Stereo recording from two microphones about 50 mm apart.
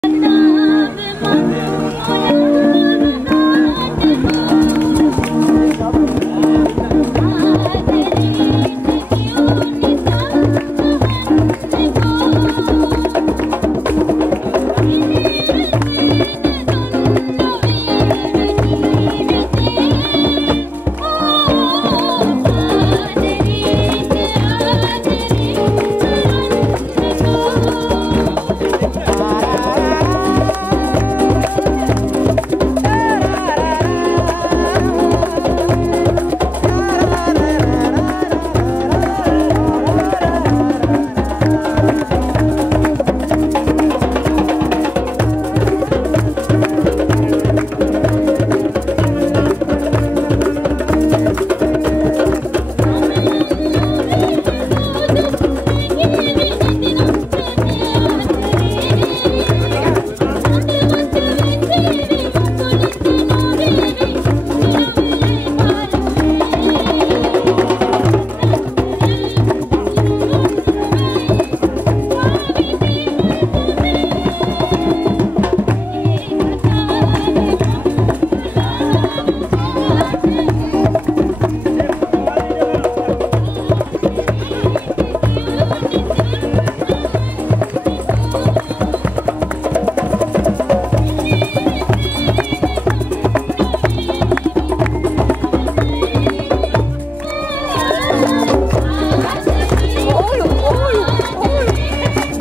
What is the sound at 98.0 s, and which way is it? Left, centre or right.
Music, left.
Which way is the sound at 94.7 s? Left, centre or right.
Right.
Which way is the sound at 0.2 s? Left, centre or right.
Right.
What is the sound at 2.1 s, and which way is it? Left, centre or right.
Music, right.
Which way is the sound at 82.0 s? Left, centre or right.
Right.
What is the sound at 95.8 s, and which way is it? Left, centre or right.
Music, left.